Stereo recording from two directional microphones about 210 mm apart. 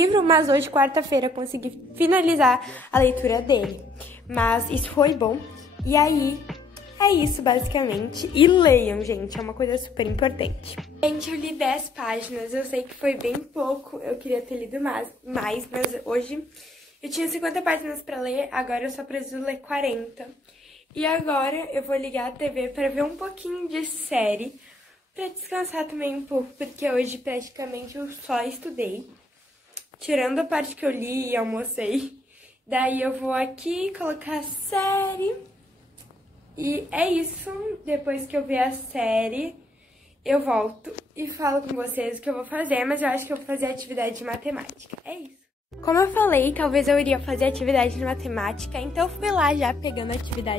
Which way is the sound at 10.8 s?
5° right (ahead or behind).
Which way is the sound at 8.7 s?
10° left (ahead or behind).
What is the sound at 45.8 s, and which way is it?
A woman's voice, 15° left (ahead or behind).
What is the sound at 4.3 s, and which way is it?
A woman's voice, 5° left (ahead or behind).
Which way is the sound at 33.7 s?
5° right (ahead or behind).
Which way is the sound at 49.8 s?
25° left (ahead or behind).